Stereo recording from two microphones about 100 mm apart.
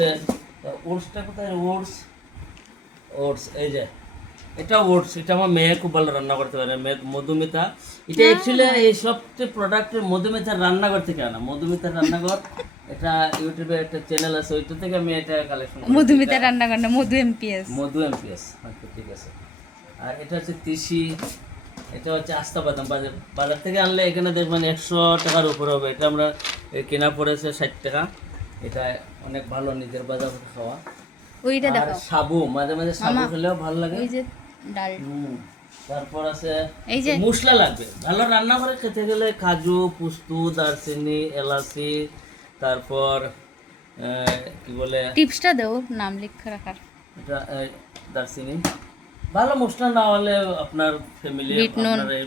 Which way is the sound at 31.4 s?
5° left (ahead or behind).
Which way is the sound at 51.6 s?
5° right (ahead or behind).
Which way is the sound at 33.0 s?
35° left (ahead or behind).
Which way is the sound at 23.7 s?
45° right (ahead or behind).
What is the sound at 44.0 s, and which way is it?
Speech, 85° right.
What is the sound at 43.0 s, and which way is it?
Speech, 60° right (ahead or behind).